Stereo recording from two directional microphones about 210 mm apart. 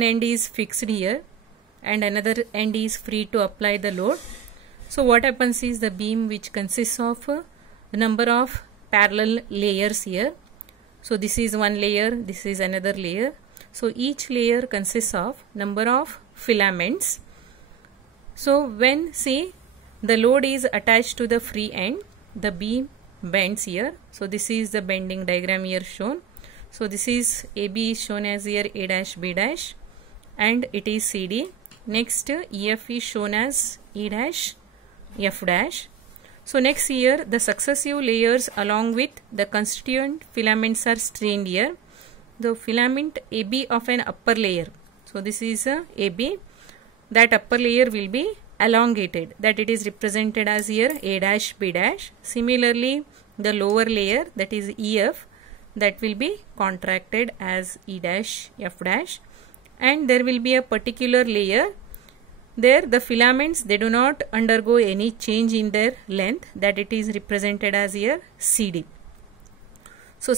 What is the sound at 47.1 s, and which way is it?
Speech, 35° right (ahead or behind).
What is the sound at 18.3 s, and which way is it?
A woman's voice, 30° right (ahead or behind).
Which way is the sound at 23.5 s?
30° right (ahead or behind).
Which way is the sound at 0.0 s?
30° right (ahead or behind).